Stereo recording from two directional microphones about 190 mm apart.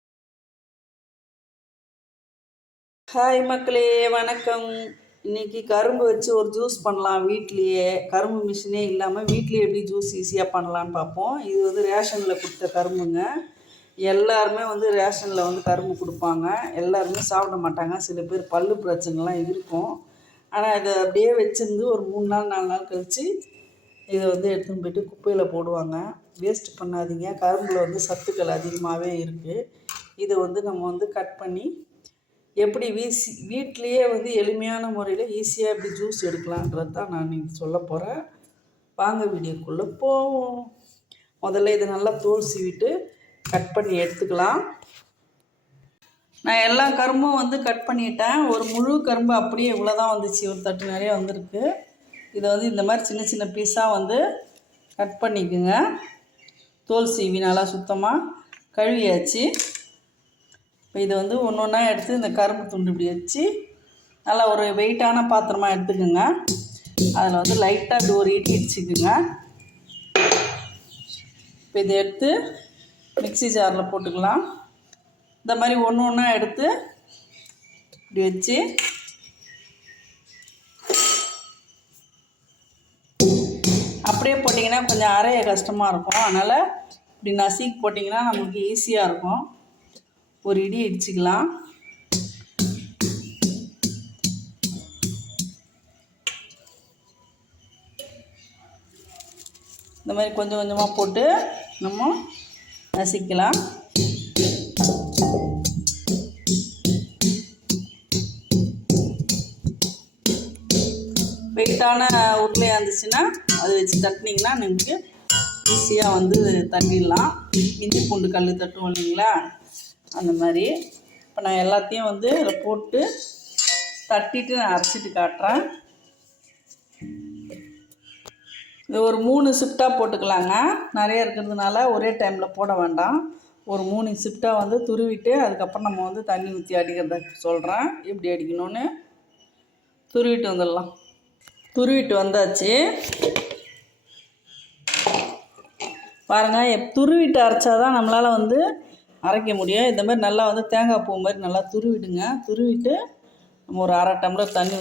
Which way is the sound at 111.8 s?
15° left (ahead or behind).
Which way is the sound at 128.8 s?
5° left (ahead or behind).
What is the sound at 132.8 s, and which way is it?
Speech, 15° left (ahead or behind).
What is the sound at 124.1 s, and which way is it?
Speech, 5° left (ahead or behind).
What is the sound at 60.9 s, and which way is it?
A man's voice, 5° left (ahead or behind).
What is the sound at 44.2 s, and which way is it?
A man's voice, 5° left (ahead or behind).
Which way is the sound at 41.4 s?
Centre (ahead or behind).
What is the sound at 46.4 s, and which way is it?
A man's voice, 5° left (ahead or behind).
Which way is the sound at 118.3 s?
15° left (ahead or behind).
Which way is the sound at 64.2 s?
10° left (ahead or behind).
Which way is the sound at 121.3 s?
Centre (ahead or behind).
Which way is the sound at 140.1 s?
Centre (ahead or behind).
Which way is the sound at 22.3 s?
5° left (ahead or behind).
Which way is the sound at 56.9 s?
5° left (ahead or behind).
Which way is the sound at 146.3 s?
10° left (ahead or behind).